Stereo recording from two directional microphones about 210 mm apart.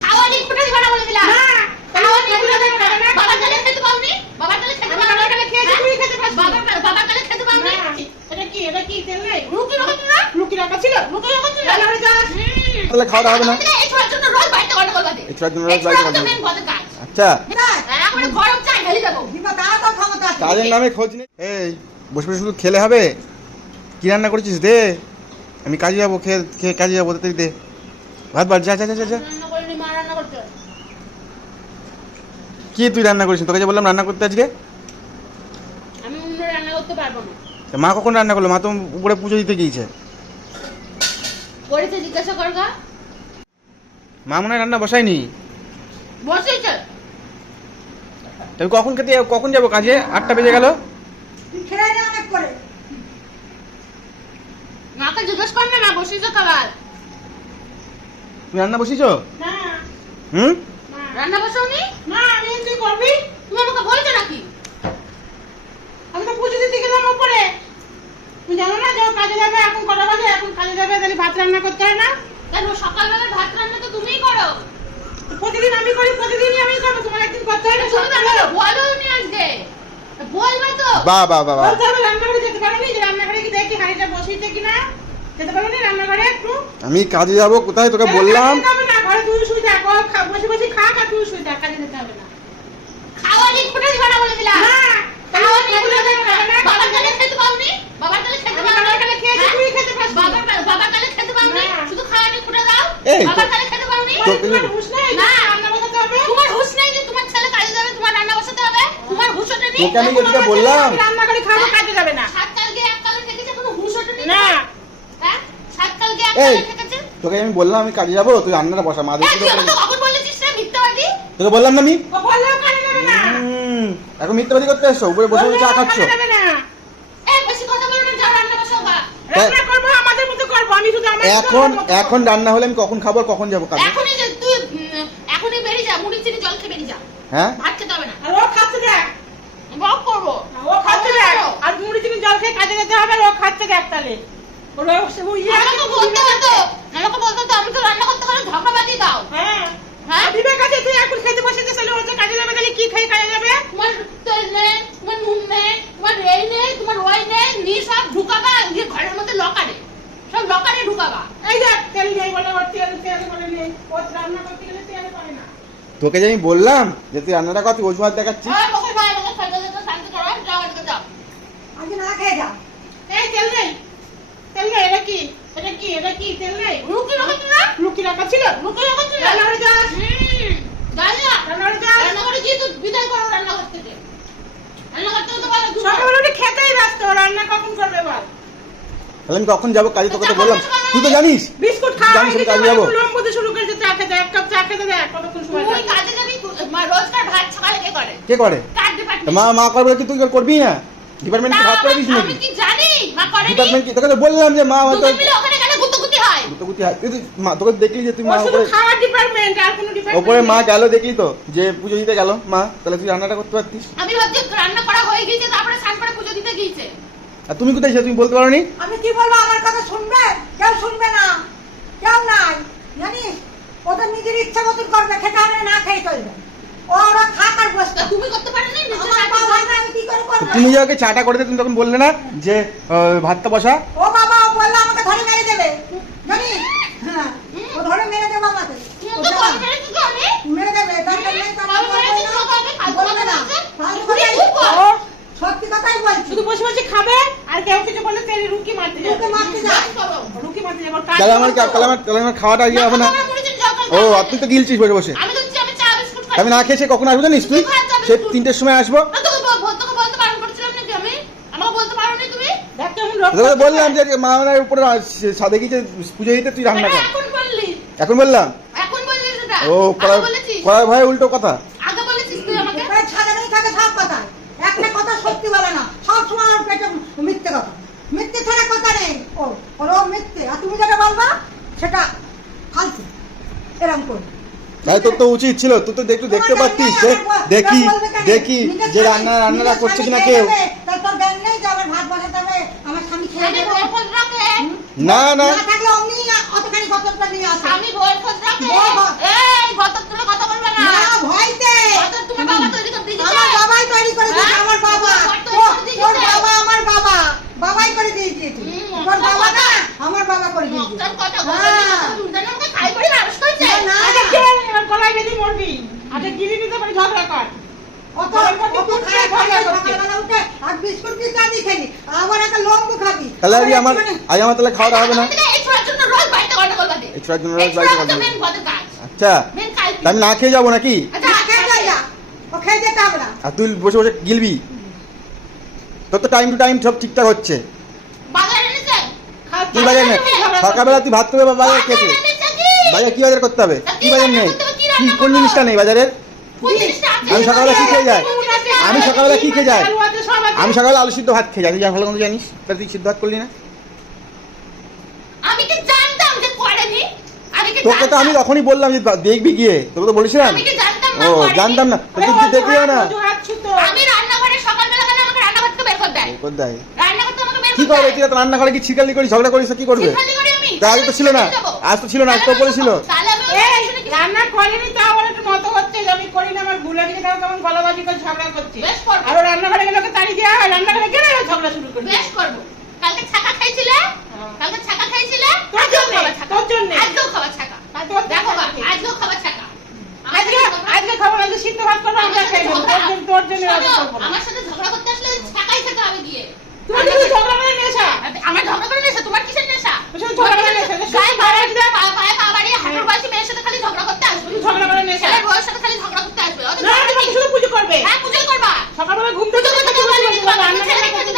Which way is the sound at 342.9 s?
15° right (ahead or behind).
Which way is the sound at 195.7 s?
10° right (ahead or behind).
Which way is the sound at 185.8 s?
10° right (ahead or behind).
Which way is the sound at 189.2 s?
10° right (ahead or behind).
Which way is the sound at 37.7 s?
Centre (ahead or behind).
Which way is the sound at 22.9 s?
Centre (ahead or behind).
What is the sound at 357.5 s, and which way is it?
A child's voice, 15° right (ahead or behind).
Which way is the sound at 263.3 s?
15° right (ahead or behind).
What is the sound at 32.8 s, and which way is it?
A man's voice, 5° right (ahead or behind).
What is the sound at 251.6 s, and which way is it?
A man's voice, 15° right (ahead or behind).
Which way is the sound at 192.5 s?
5° right (ahead or behind).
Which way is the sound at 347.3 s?
15° right (ahead or behind).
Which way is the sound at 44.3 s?
5° right (ahead or behind).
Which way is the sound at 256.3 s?
10° right (ahead or behind).